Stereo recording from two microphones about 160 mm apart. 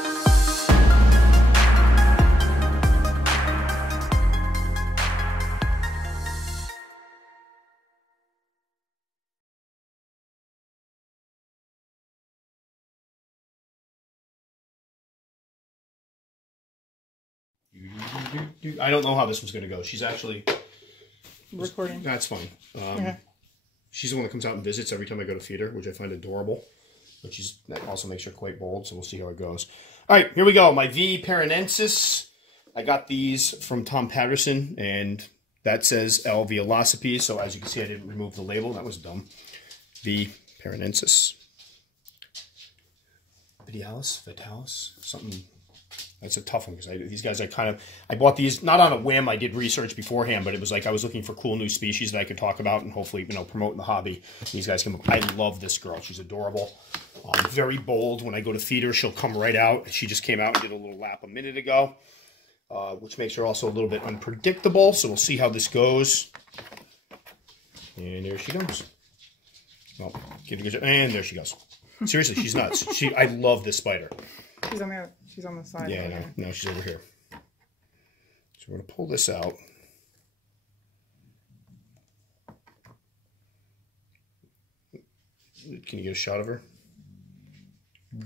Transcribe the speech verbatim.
I don't know how this one's going to go. She's actually... recording. That's fine. Um, okay. She's the one that comes out and visits every time I go to feed her, which I find adorable. But she's that also makes her quite bold, so we'll see how it goes. All right, here we go. My V. Paranensis. I got these from Tom Patterson, and that says L. Velocipede. So as you can see, I didn't remove the label. That was dumb. V. Paranensis. Vitalis? Vitalis? Something... That's a tough one because these guys, I kind of, I bought these, not on a whim, I did research beforehand, but it was like I was looking for cool new species that I could talk about and hopefully, you know, promote in the hobby. These guys come up. I love this girl. She's adorable. Um, very bold. When I go to feed her, she'll come right out. She just came out and did a little lap a minute ago, uh, which makes her also a little bit unpredictable. So we'll see how this goes. And there she goes. Well, and there she goes. Seriously, she's nuts. She, I love this spider. She's on the she's on the side. Yeah, no, no, she's over here. So we're gonna pull this out. Can you get a shot of her?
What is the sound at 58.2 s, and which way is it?
Speech, 60° left (ahead or behind).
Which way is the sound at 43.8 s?
25° left (ahead or behind).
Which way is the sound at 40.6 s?
85° left.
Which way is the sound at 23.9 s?
90° left.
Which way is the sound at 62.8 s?
40° left (ahead or behind).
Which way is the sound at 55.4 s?
55° left (ahead or behind).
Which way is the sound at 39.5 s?
90° left.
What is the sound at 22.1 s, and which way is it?
Speech, 65° left (ahead or behind).